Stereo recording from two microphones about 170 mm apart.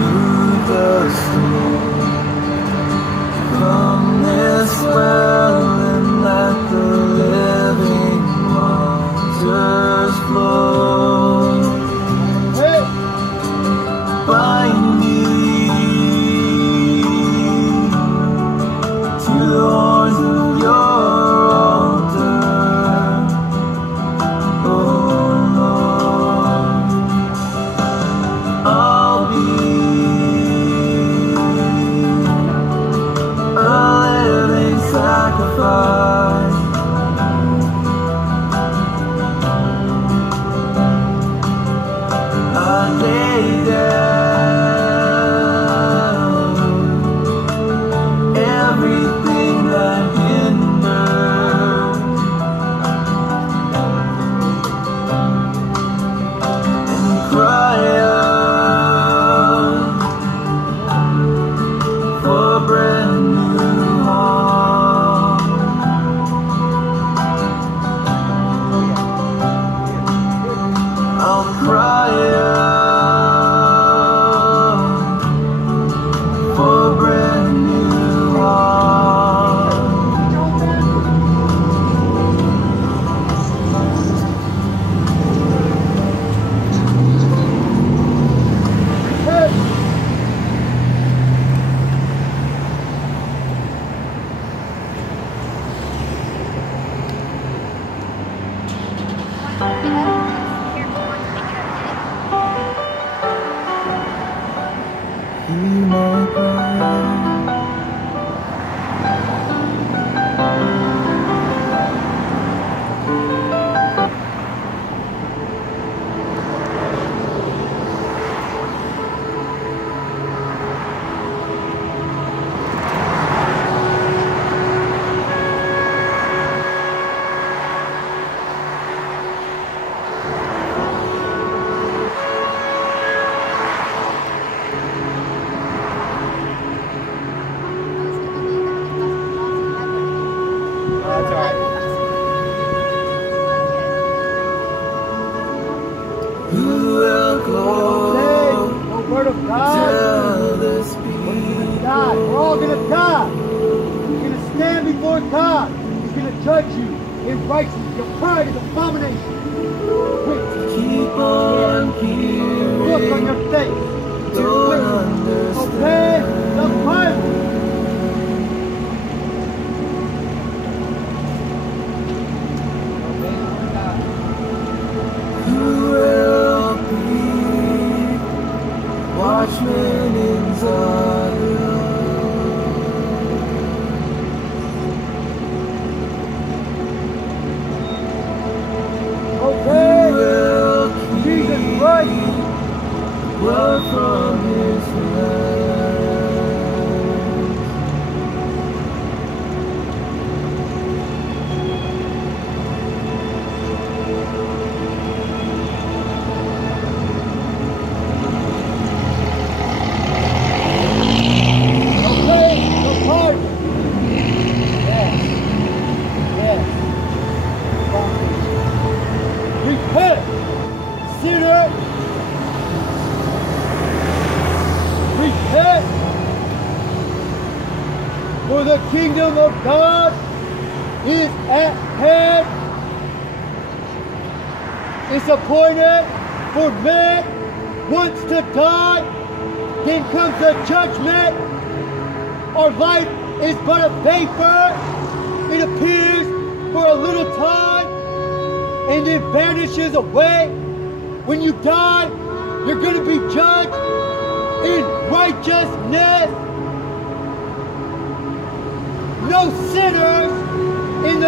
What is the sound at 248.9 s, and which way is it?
A man's voice, 35° left (ahead or behind).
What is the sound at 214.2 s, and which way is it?
Vehicle, 60° left (ahead or behind).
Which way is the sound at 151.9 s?
20° left (ahead or behind).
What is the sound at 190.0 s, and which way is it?
Music, 15° left (ahead or behind).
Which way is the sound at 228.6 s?
35° left (ahead or behind).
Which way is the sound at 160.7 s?
15° left (ahead or behind).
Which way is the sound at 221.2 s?
35° left (ahead or behind).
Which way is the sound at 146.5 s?
15° left (ahead or behind).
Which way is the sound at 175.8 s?
15° left (ahead or behind).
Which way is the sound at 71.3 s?
15° left (ahead or behind).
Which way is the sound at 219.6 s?
35° left (ahead or behind).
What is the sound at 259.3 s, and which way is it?
A man's voice, 35° left (ahead or behind).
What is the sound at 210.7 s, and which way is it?
Vehicle, 10° right (ahead or behind).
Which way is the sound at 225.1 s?
35° left (ahead or behind).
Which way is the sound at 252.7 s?
35° left (ahead or behind).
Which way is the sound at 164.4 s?
15° left (ahead or behind).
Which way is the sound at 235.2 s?
35° left (ahead or behind).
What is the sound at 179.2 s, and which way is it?
Music, 15° left (ahead or behind).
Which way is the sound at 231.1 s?
35° left (ahead or behind).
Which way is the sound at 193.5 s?
15° left (ahead or behind).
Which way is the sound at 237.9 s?
35° left (ahead or behind).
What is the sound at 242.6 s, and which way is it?
A man's voice, 35° left (ahead or behind).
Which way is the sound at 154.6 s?
20° left (ahead or behind).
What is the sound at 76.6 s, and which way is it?
Music, 15° left (ahead or behind).